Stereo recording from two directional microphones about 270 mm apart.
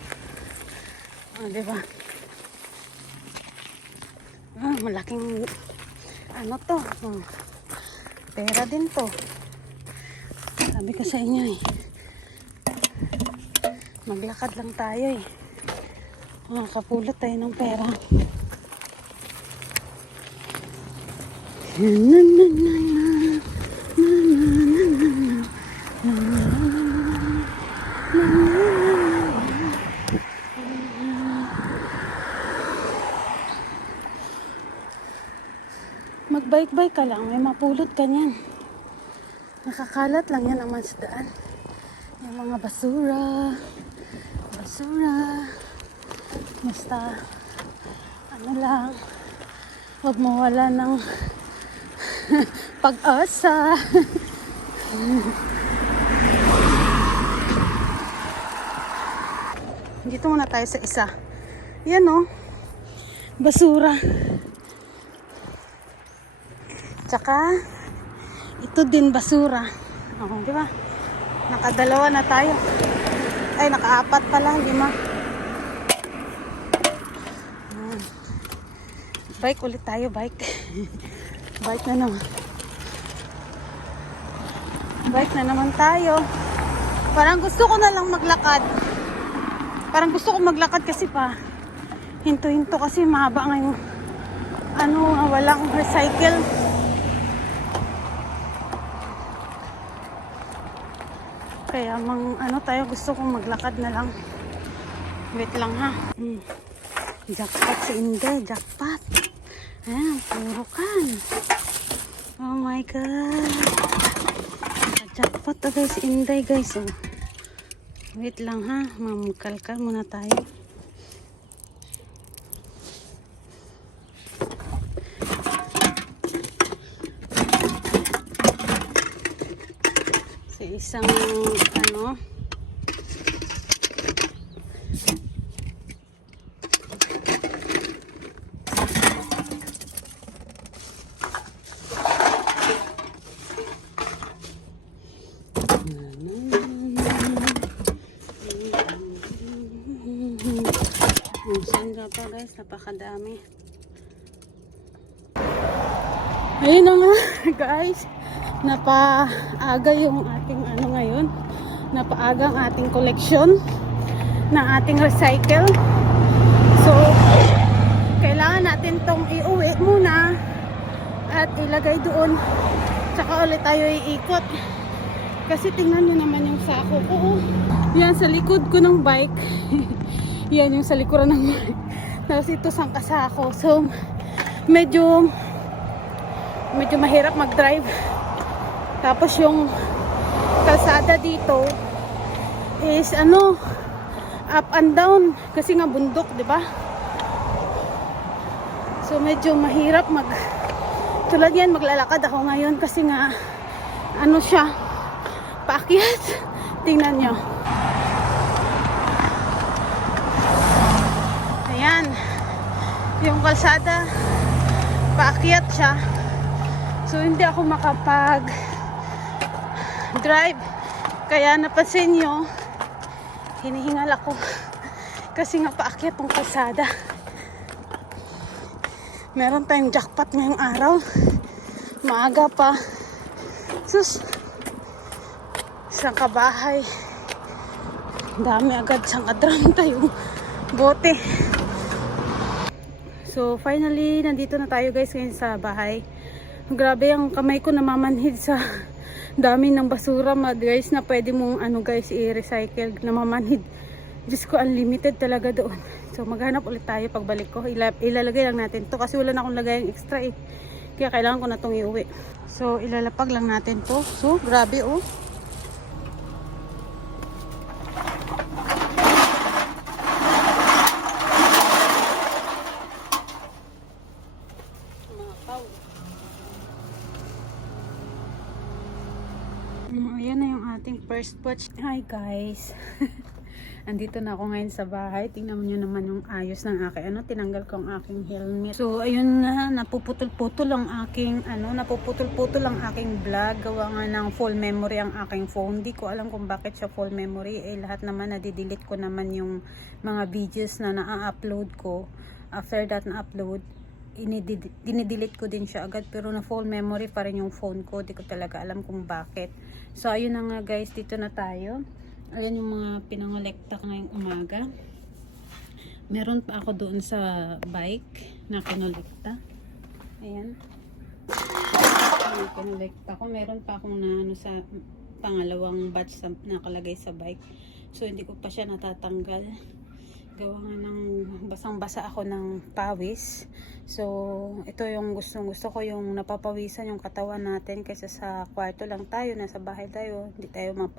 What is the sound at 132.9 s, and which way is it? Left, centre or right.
Typewriter, left.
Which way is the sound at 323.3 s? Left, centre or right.
Right.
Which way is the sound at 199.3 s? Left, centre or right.
Centre.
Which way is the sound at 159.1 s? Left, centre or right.
Centre.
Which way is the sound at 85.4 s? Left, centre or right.
Centre.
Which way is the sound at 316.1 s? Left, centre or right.
Right.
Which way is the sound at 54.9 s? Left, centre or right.
Left.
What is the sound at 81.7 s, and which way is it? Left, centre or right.
A woman's voice, centre.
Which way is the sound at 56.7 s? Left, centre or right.
Centre.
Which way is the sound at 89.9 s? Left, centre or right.
Centre.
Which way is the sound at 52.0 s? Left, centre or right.
Centre.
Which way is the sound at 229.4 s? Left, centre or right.
Centre.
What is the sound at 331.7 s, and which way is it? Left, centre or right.
A woman's voice, centre.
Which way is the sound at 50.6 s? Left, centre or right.
Centre.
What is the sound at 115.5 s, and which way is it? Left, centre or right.
Speech, centre.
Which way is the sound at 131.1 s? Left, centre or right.
Right.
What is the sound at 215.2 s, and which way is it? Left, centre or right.
A woman's voice, centre.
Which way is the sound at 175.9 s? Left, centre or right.
Centre.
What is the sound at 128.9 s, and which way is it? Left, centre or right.
Cutlery, left.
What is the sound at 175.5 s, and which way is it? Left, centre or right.
Speech, centre.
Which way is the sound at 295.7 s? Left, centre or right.
Centre.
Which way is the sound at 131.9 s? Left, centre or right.
Centre.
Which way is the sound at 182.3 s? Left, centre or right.
Centre.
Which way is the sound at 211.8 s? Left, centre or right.
Centre.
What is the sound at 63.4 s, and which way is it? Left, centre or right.
A woman's voice, right.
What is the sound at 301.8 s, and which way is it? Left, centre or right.
Speech, centre.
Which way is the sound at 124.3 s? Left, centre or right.
Centre.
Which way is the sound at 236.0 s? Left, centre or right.
Centre.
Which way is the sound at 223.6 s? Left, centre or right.
Centre.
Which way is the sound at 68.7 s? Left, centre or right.
Right.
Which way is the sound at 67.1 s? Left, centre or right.
Centre.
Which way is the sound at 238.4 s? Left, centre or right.
Centre.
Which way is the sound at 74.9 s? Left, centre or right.
Centre.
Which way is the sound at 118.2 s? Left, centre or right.
Centre.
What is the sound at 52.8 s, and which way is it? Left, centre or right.
A woman's voice, centre.